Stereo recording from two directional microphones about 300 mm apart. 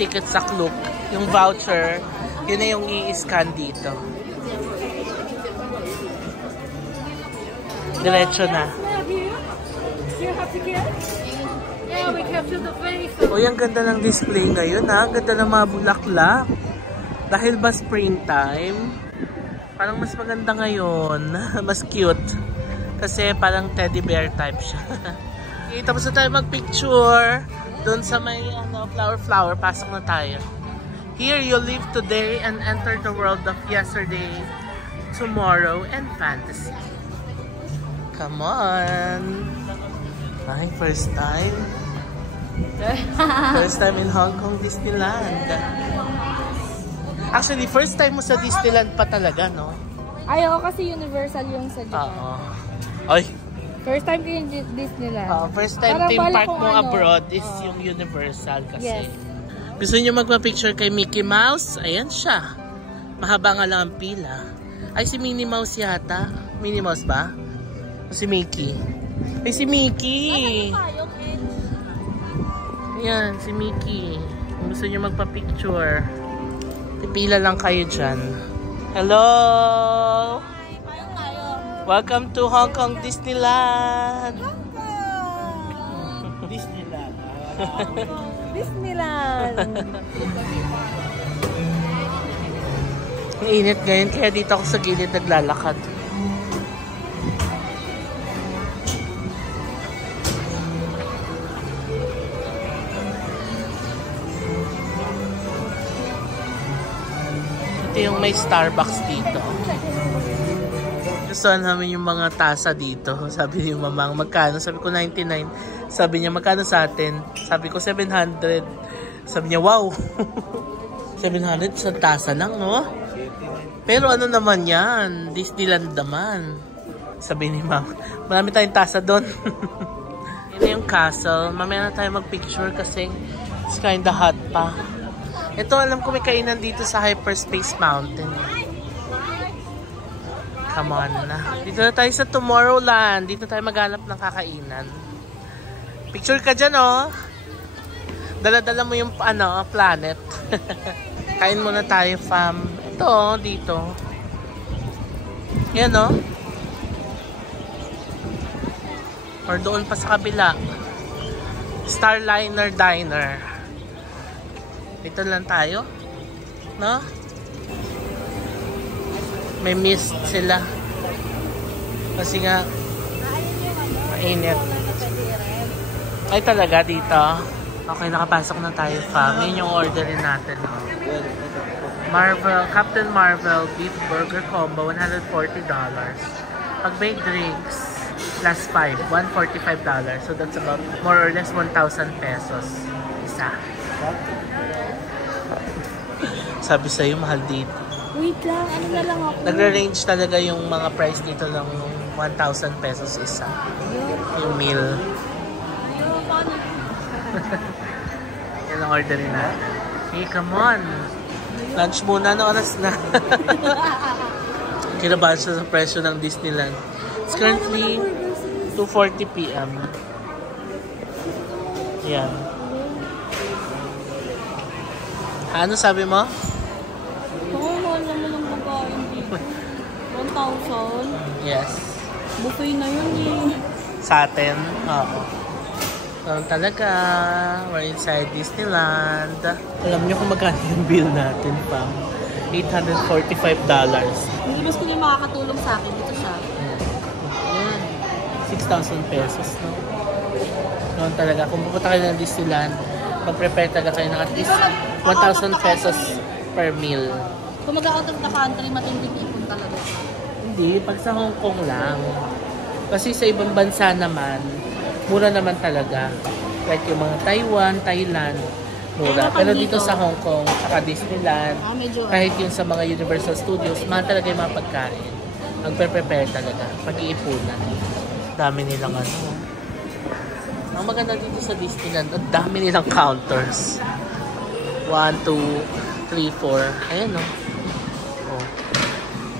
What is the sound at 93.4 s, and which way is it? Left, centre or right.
Speech, centre.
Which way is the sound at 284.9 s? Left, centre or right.
Centre.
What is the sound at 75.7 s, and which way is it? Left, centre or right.
Speech, centre.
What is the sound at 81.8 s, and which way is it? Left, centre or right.
Speech, centre.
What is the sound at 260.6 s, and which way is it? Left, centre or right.
A woman's voice, centre.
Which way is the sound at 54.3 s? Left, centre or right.
Right.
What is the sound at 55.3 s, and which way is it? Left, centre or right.
Speech, centre.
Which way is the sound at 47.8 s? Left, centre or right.
Centre.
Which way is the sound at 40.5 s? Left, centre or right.
Centre.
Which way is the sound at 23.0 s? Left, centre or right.
Centre.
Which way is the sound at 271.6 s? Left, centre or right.
Left.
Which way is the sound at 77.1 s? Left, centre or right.
Centre.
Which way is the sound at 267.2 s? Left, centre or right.
Centre.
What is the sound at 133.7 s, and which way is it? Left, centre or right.
A woman's voice, centre.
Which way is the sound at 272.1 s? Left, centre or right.
Centre.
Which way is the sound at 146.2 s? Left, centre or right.
Centre.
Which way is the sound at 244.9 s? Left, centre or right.
Centre.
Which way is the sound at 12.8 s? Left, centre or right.
Centre.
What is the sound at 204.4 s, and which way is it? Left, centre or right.
Speech, centre.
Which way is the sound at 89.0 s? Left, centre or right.
Centre.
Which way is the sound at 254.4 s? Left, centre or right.
Left.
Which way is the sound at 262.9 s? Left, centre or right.
Centre.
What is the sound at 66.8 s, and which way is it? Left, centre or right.
Speech, centre.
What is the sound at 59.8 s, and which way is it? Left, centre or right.
Speech, centre.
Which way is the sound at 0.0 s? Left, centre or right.
Centre.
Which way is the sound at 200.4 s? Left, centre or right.
Centre.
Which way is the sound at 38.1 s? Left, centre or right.
Centre.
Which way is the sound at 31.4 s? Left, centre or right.
Right.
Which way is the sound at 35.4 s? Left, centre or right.
Centre.